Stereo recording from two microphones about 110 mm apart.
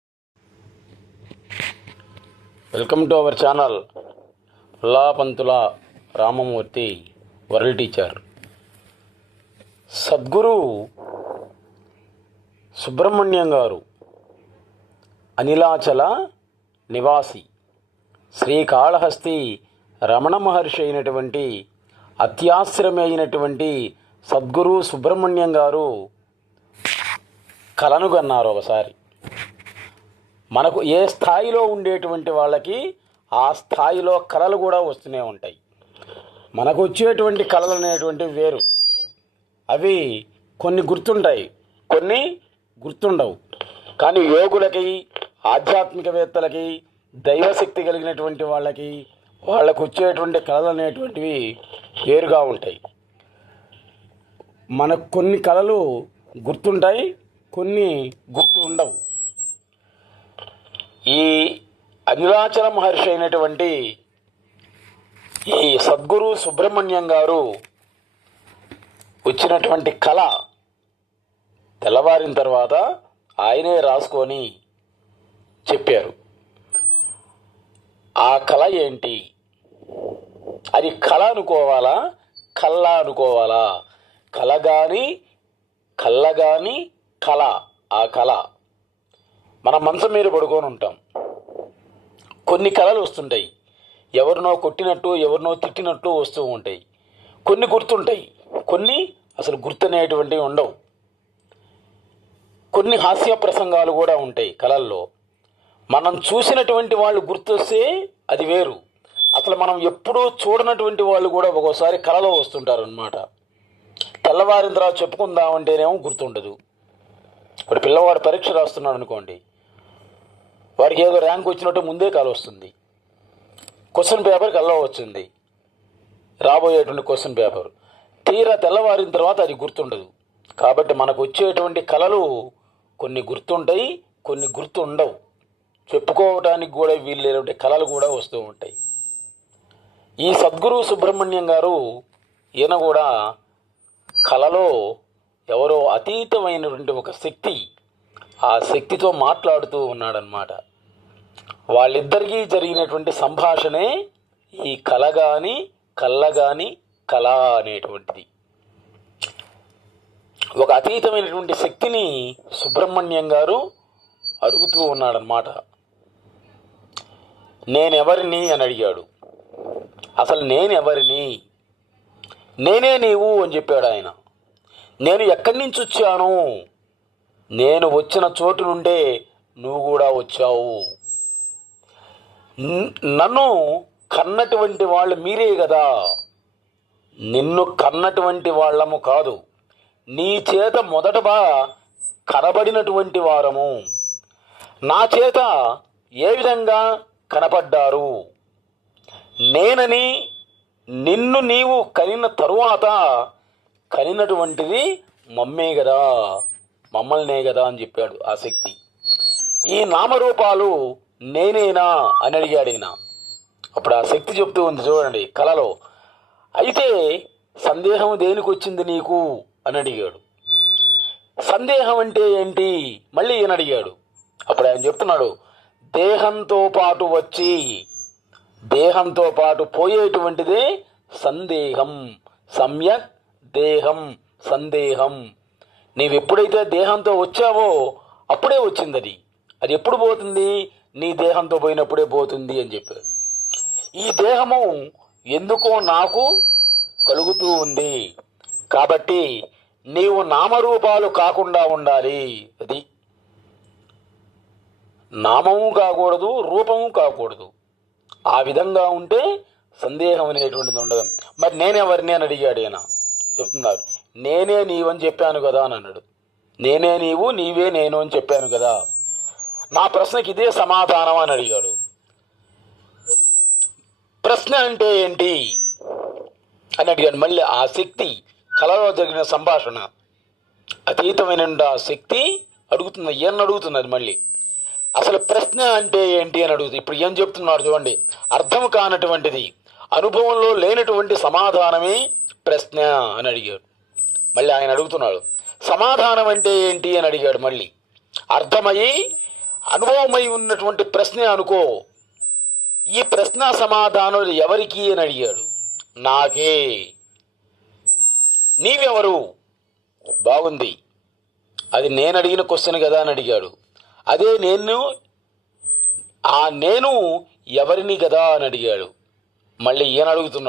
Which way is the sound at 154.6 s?
45° right (ahead or behind).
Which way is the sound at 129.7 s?
Centre (ahead or behind).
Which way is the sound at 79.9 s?
40° right (ahead or behind).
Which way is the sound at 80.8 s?
40° right (ahead or behind).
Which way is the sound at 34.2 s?
50° right (ahead or behind).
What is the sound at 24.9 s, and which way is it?
Speech, 35° right (ahead or behind).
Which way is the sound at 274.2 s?
10° left (ahead or behind).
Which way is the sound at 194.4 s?
45° right (ahead or behind).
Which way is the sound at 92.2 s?
5° right (ahead or behind).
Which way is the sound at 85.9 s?
Centre (ahead or behind).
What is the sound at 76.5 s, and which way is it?
Bicycle bell, 50° right (ahead or behind).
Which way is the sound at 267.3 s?
45° right (ahead or behind).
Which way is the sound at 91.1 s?
30° right (ahead or behind).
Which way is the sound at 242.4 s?
Centre (ahead or behind).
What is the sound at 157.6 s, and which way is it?
Speech, 50° right (ahead or behind).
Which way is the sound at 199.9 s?
45° right (ahead or behind).